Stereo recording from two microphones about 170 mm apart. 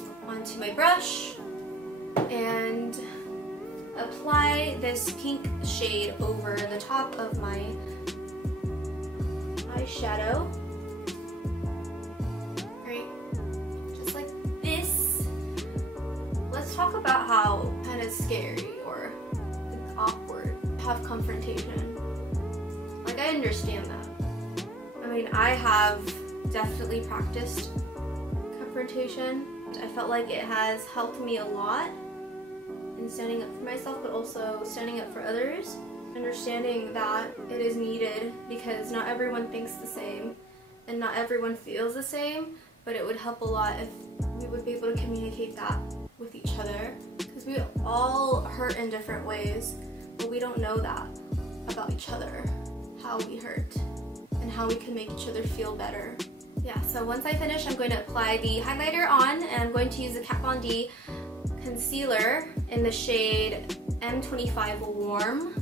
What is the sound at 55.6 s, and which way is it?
A woman's voice, 15° left (ahead or behind).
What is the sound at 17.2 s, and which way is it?
Music, 15° left (ahead or behind).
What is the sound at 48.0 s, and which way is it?
Music, 25° left (ahead or behind).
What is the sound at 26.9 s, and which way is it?
A woman's voice, 15° left (ahead or behind).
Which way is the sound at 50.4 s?
20° left (ahead or behind).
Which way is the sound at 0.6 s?
5° left (ahead or behind).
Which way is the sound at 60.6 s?
Centre (ahead or behind).